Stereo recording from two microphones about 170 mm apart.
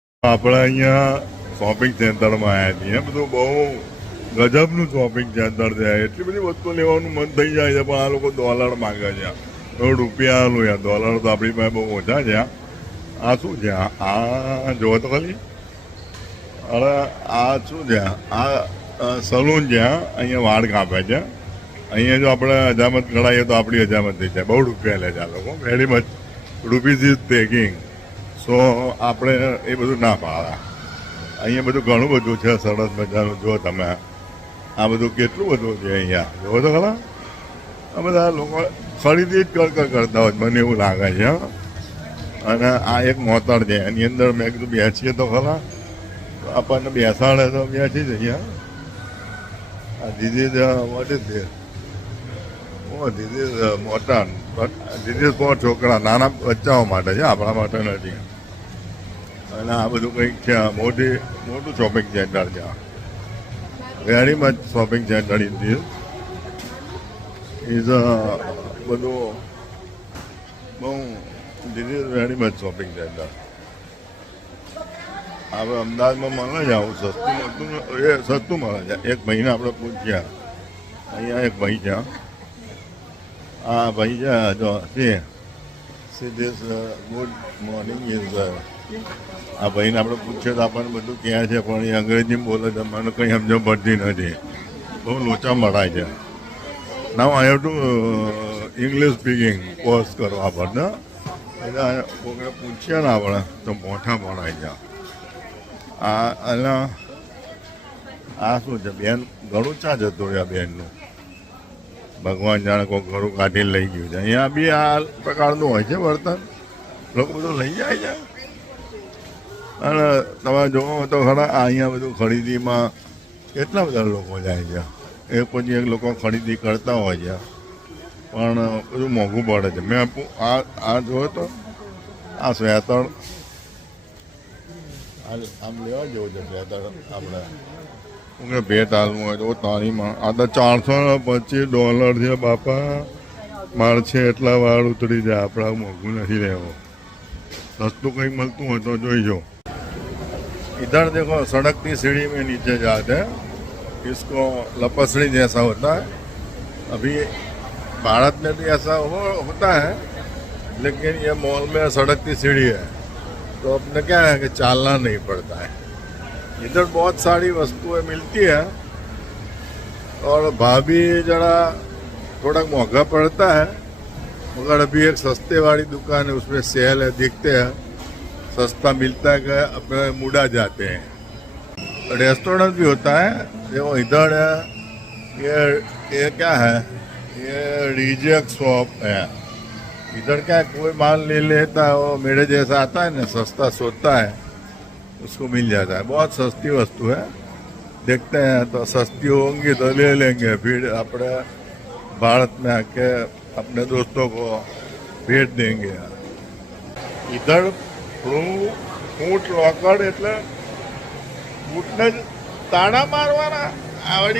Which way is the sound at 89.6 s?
15° right (ahead or behind).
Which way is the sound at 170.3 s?
15° left (ahead or behind).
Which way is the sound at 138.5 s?
Centre (ahead or behind).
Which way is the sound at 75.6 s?
Centre (ahead or behind).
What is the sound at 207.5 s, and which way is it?
Speech, centre (ahead or behind).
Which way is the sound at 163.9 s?
5° left (ahead or behind).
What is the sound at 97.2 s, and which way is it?
A man's voice, 5° left (ahead or behind).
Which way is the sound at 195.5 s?
5° left (ahead or behind).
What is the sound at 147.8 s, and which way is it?
Speech, centre (ahead or behind).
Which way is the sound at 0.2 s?
5° left (ahead or behind).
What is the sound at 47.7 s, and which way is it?
Speech, 10° right (ahead or behind).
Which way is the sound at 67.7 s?
20° left (ahead or behind).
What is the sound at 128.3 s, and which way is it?
Speech, centre (ahead or behind).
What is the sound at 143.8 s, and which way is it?
Speech, 5° left (ahead or behind).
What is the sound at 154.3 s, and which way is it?
Speech, 5° left (ahead or behind).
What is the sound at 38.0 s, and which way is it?
A man's voice, 10° right (ahead or behind).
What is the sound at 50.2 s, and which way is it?
Speech, 15° right (ahead or behind).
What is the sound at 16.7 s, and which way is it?
A man's voice, centre (ahead or behind).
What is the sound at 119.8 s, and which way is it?
Speech, 5° left (ahead or behind).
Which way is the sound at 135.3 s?
30° right (ahead or behind).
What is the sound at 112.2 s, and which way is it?
A man's voice, 5° right (ahead or behind).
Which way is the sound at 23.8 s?
5° left (ahead or behind).